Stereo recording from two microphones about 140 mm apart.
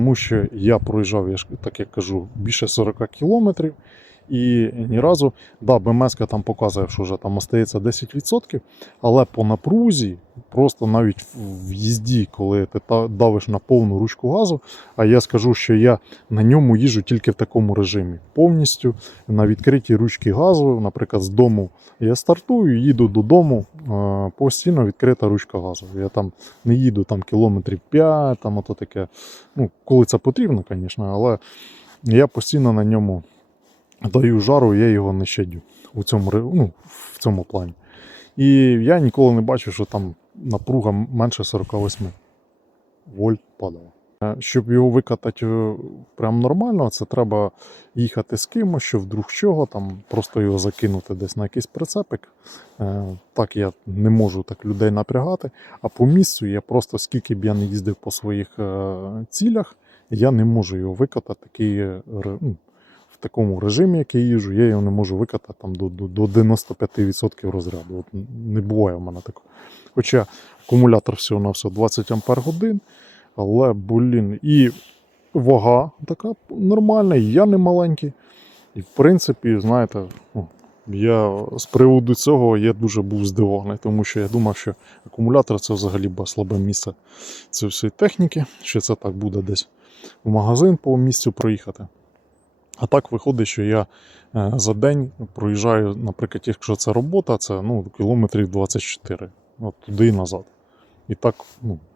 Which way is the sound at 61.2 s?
20° left (ahead or behind).